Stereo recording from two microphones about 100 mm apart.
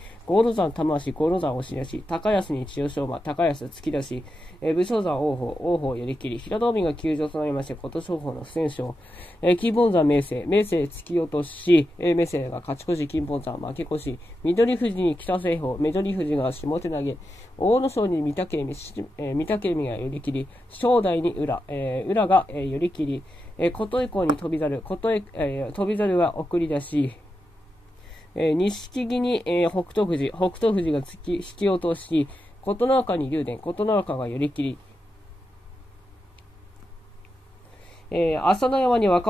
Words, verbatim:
合同山玉足、合同山押し出し、高安に千代翔馬、高安突き出し、えー、武将山王鵬、王鵬寄り切り、平戸海が休場となりまして、琴勝峰の不戦勝、えー、金峰山明生、明生突き落とし、えー、明生が勝ち越し、金峰山負け越し、緑富士に北青鵬、緑富士が下手投げ、阿武咲に御嶽海、えー、御嶽海が寄り切り、正代に宇良、えー、宇良が、えー、寄り切り、えー、琴恵光に翔猿、琴恵、えー、翔猿は送り出し、錦木に、えー、北勝富士、北勝富士が突き引き落とし、琴ノ若に竜電、琴ノ若が寄り切り、えー、朝乃山に若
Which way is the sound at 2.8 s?
25° left (ahead or behind).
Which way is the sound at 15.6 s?
35° left (ahead or behind).